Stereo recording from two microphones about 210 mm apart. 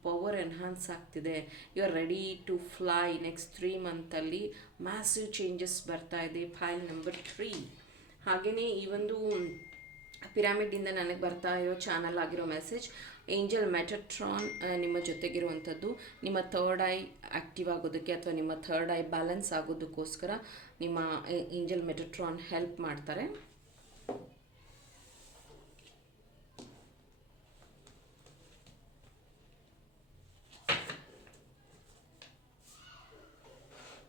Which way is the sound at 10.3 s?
50° right (ahead or behind).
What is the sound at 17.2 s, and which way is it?
Speech, 45° right (ahead or behind).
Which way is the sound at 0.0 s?
50° right (ahead or behind).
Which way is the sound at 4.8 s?
50° right (ahead or behind).